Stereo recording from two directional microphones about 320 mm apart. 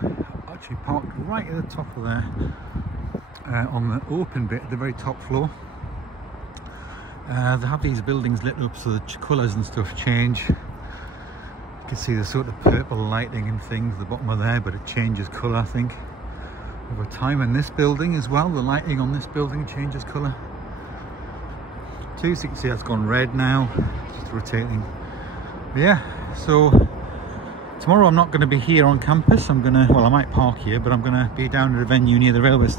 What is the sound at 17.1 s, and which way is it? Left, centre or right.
Speech, centre.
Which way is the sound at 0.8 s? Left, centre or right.
Centre.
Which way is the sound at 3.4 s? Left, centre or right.
Centre.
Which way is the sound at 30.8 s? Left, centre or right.
Centre.